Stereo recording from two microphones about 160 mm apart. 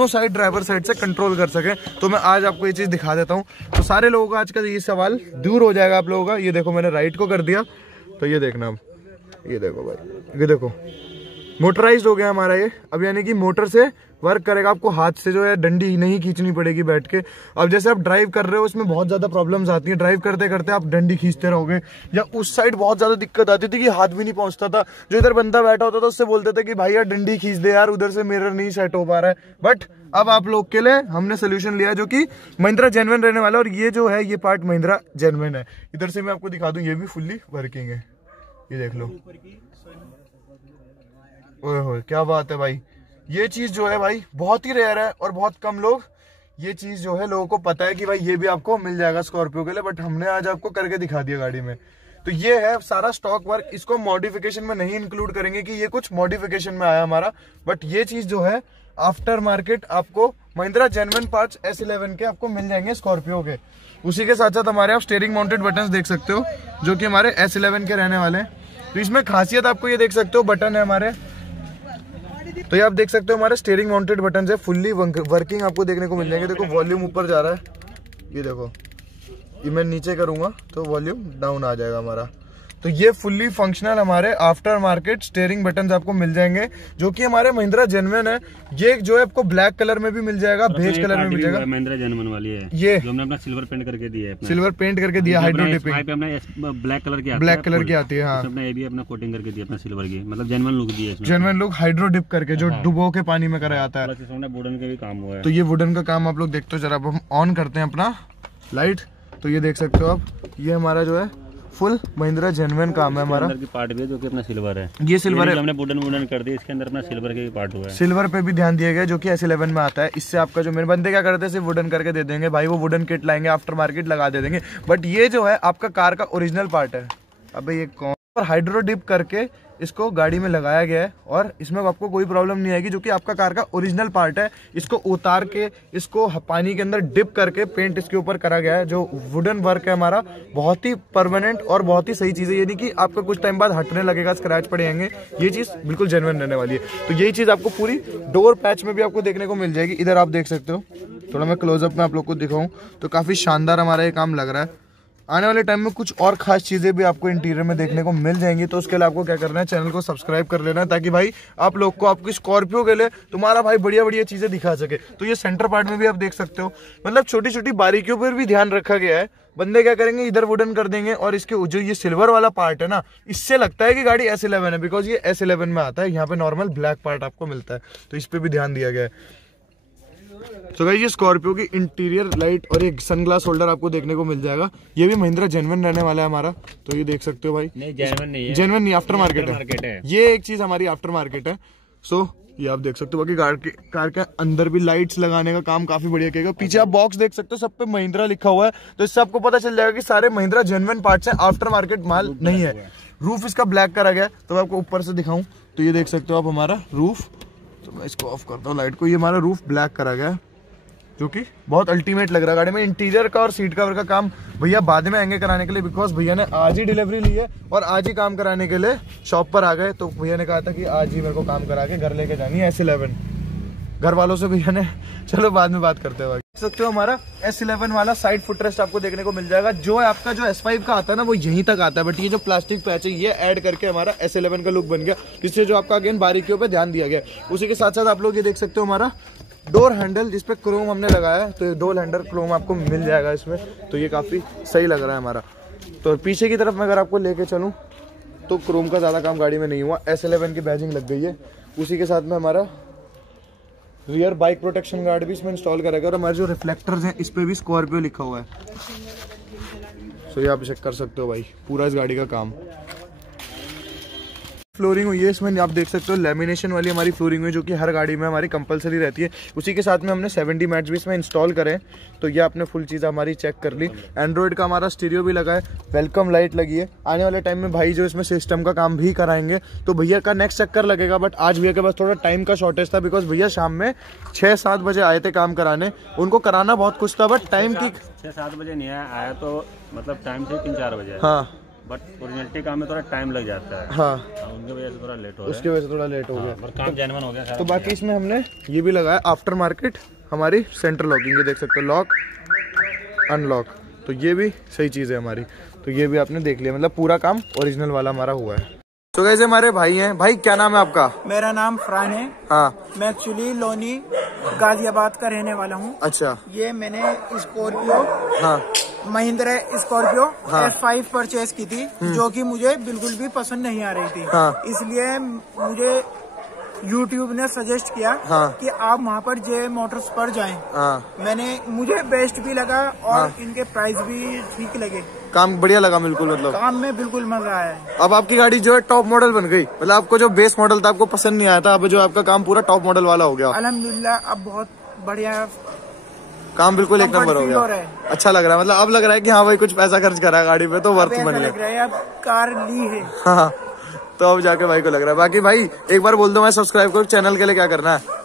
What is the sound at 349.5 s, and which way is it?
A man's voice, 30° left (ahead or behind).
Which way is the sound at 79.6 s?
20° right (ahead or behind).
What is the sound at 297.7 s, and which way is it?
Speech, 65° right (ahead or behind).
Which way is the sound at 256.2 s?
25° right (ahead or behind).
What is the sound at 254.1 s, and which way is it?
Speech, 40° right (ahead or behind).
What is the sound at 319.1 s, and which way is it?
Speech, centre (ahead or behind).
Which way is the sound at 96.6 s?
45° right (ahead or behind).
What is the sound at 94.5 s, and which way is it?
Speech, 5° left (ahead or behind).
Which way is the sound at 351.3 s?
10° right (ahead or behind).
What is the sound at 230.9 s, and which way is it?
Speech, 25° right (ahead or behind).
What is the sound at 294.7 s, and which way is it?
Speech, 25° left (ahead or behind).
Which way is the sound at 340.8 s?
40° left (ahead or behind).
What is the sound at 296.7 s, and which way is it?
Speech, 60° left (ahead or behind).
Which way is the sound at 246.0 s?
5° right (ahead or behind).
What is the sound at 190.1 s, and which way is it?
Speech, 40° right (ahead or behind).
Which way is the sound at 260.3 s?
25° right (ahead or behind).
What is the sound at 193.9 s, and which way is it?
Speech, 10° left (ahead or behind).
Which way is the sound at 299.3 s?
15° right (ahead or behind).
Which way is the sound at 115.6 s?
45° right (ahead or behind).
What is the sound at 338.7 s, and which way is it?
A man's voice, 15° left (ahead or behind).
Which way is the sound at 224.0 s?
30° right (ahead or behind).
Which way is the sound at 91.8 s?
40° right (ahead or behind).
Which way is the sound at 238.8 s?
25° right (ahead or behind).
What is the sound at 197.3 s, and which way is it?
Speech, 30° left (ahead or behind).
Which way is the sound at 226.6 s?
10° left (ahead or behind).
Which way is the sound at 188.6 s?
45° right (ahead or behind).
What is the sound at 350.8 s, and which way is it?
A man's voice, 45° left (ahead or behind).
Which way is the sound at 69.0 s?
5° left (ahead or behind).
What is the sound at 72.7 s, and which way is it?
Speech, 10° right (ahead or behind).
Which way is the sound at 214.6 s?
20° right (ahead or behind).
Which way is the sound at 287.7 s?
20° left (ahead or behind).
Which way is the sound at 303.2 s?
10° right (ahead or behind).